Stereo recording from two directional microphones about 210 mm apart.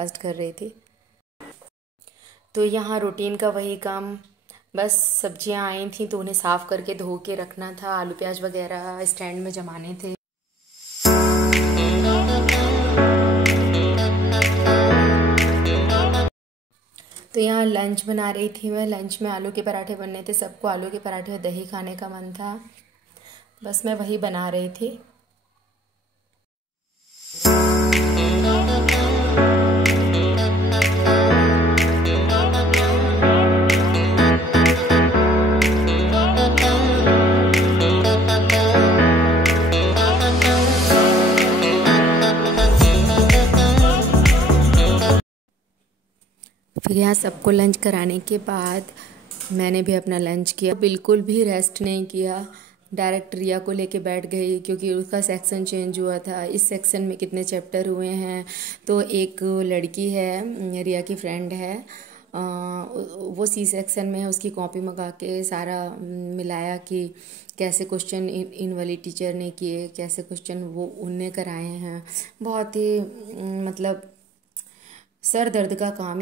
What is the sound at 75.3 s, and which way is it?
Speech, 35° right (ahead or behind).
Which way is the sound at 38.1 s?
Centre (ahead or behind).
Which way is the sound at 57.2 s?
40° right (ahead or behind).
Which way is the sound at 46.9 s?
55° right (ahead or behind).